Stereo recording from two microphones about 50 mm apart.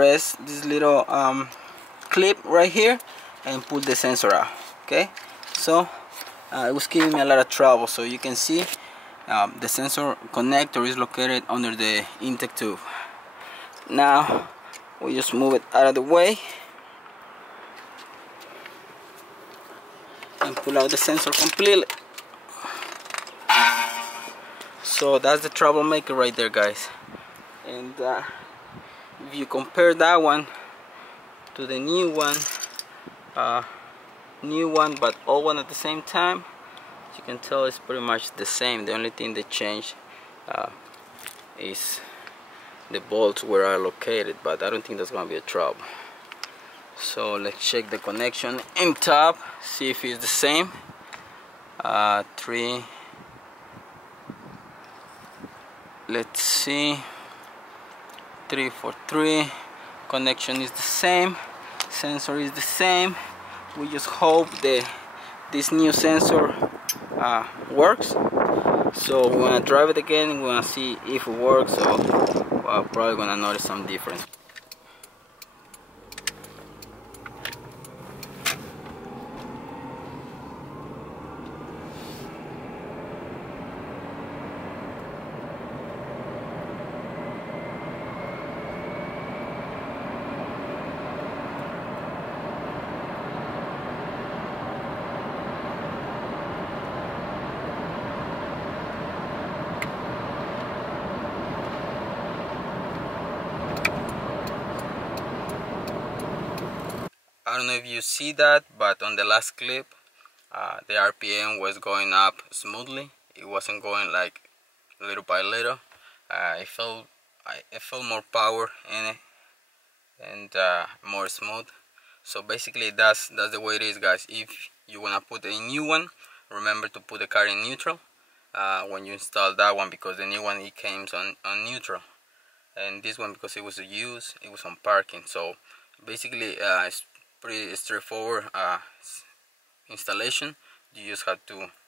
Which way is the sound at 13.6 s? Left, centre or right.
Centre.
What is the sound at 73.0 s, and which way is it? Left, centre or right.
Speech, left.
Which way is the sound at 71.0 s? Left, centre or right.
Left.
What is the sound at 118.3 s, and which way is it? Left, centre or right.
Speech, centre.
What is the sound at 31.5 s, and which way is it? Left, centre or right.
Speech, left.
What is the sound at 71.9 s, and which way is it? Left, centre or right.
Speech, centre.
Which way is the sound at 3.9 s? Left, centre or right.
Centre.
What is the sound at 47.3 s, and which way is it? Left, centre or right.
Speech, centre.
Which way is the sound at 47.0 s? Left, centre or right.
Left.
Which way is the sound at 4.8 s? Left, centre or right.
Centre.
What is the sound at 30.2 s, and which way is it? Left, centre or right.
Speech, left.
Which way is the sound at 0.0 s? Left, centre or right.
Centre.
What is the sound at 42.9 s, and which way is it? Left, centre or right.
Speech, centre.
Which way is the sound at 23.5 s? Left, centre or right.
Centre.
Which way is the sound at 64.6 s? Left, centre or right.
Centre.